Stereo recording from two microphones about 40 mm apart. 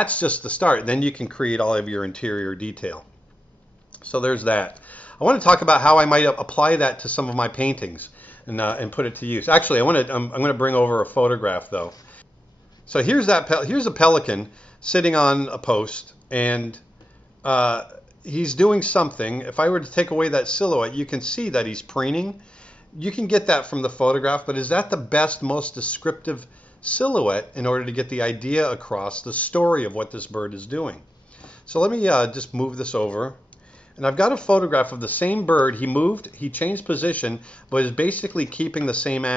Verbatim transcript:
That's just the start. Then you can create all of your interior detail. So there's that. I want to talk about how I might apply that to some of my paintings and, uh, and put it to use. Actually, I want to, I'm, I'm going to bring over a photograph though. So here's that. Here's a pelican sitting on a post, and uh, he's doing something. If I were to take away that silhouette, you can see that he's preening. You can get that from the photograph, but is that the best, most descriptive silhouette in order to get the idea across, the story of what this bird is doing? So let me uh, just move this over. And I've got a photograph of the same bird. He moved, he changed position, but is basically keeping the same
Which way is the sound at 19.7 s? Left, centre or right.
Left.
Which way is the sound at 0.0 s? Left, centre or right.
Left.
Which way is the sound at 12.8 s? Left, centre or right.
Left.